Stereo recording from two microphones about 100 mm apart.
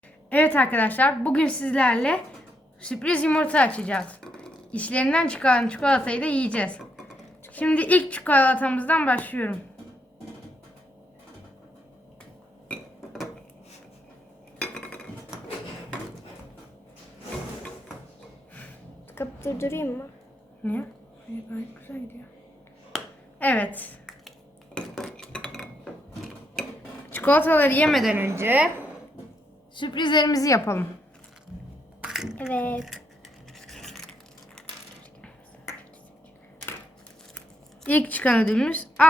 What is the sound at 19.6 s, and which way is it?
A woman's voice, 25° left (ahead or behind).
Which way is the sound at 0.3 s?
15° left (ahead or behind).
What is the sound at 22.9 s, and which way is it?
Finger snapping, 5° left (ahead or behind).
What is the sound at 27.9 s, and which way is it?
A woman's voice, 5° right (ahead or behind).